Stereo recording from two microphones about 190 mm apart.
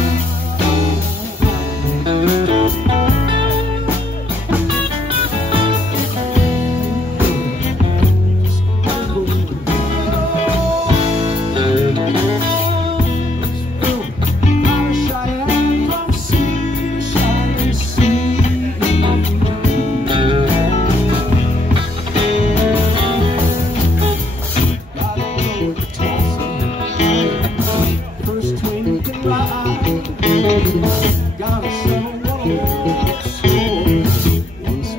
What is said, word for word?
Got a seven one oh one.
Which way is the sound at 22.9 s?
25° right (ahead or behind).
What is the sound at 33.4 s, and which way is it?
Music, 40° left (ahead or behind).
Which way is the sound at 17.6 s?
35° left (ahead or behind).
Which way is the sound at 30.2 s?
35° left (ahead or behind).